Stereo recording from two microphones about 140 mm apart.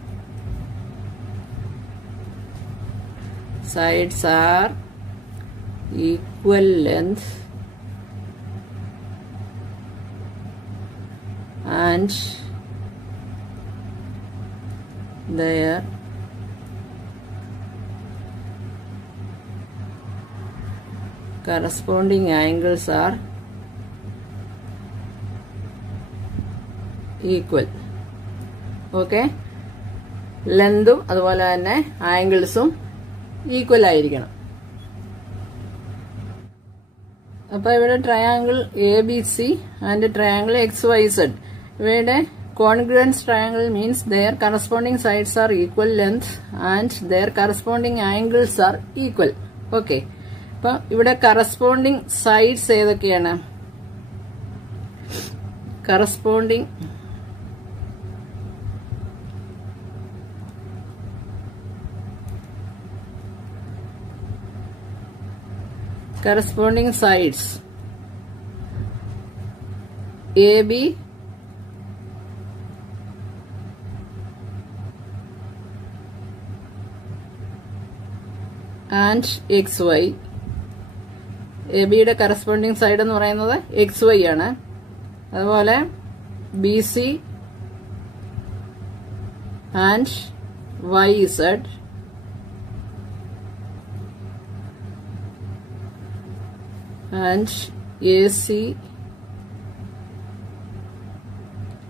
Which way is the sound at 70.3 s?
35° right (ahead or behind).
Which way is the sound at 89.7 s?
35° right (ahead or behind).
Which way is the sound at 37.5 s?
30° right (ahead or behind).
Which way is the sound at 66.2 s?
40° right (ahead or behind).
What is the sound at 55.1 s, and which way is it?
Vehicle, 45° right (ahead or behind).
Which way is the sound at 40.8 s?
25° right (ahead or behind).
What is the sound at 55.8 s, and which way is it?
A woman's voice, 35° right (ahead or behind).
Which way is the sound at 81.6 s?
35° right (ahead or behind).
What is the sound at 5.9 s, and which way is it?
Speech, 40° right (ahead or behind).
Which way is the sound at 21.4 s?
40° right (ahead or behind).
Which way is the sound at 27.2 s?
40° right (ahead or behind).